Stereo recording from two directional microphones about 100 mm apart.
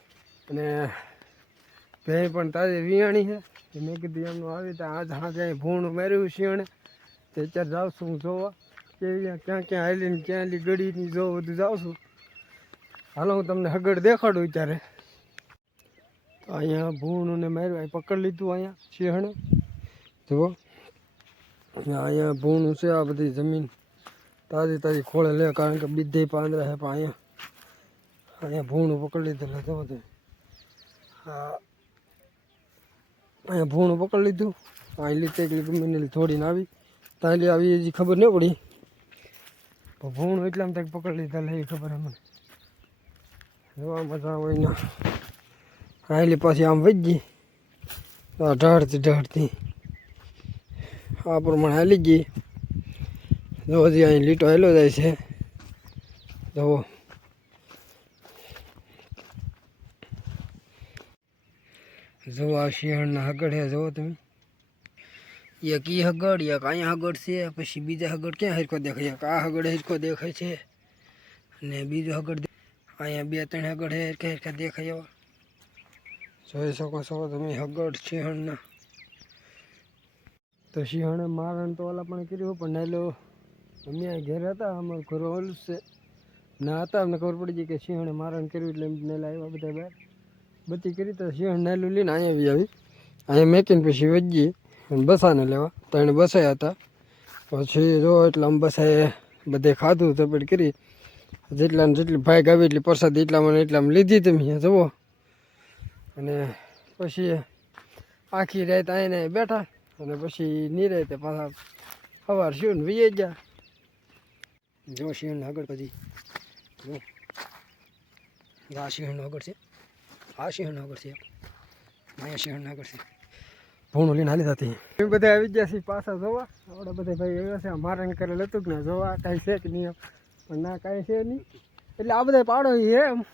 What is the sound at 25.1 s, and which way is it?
Speech, 50° right (ahead or behind).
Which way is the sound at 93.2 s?
5° left (ahead or behind).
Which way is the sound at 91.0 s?
Centre (ahead or behind).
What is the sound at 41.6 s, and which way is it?
Speech, 10° left (ahead or behind).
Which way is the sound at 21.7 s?
50° right (ahead or behind).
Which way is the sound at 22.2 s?
45° right (ahead or behind).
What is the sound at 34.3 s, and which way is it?
Speech, 40° right (ahead or behind).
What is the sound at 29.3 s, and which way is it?
Speech, 40° right (ahead or behind).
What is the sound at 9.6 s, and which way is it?
Speech, 5° right (ahead or behind).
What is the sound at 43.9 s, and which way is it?
Speech, 15° left (ahead or behind).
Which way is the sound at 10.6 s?
10° right (ahead or behind).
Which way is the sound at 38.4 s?
65° right (ahead or behind).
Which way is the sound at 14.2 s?
15° right (ahead or behind).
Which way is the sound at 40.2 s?
20° right (ahead or behind).